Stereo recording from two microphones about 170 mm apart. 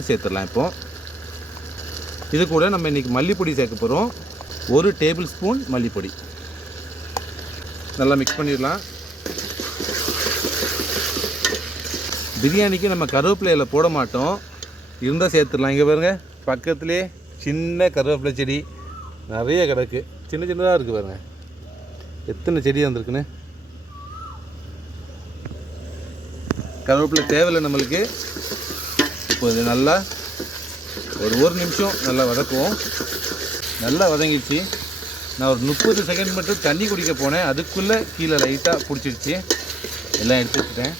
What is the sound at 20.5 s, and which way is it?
A man's voice, 15° right (ahead or behind).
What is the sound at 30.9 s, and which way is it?
Speech, 10° left (ahead or behind).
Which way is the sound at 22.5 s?
20° right (ahead or behind).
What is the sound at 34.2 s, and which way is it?
Speech, 25° left (ahead or behind).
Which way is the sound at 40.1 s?
10° left (ahead or behind).